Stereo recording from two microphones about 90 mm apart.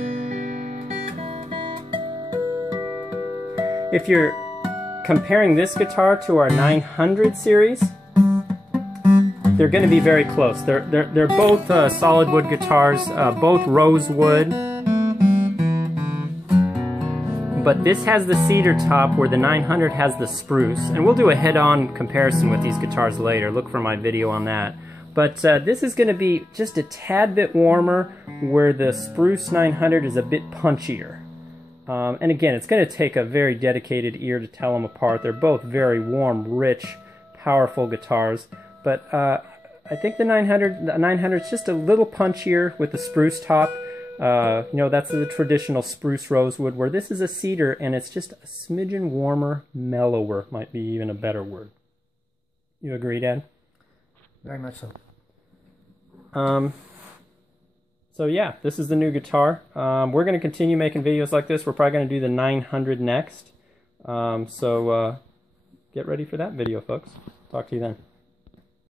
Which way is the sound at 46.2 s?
35° right (ahead or behind).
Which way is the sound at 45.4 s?
40° right (ahead or behind).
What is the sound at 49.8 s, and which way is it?
Speech, 30° right (ahead or behind).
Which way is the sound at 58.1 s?
5° left (ahead or behind).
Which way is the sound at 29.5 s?
25° right (ahead or behind).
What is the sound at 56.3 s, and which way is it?
Speech, centre (ahead or behind).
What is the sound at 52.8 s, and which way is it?
Speech, 35° right (ahead or behind).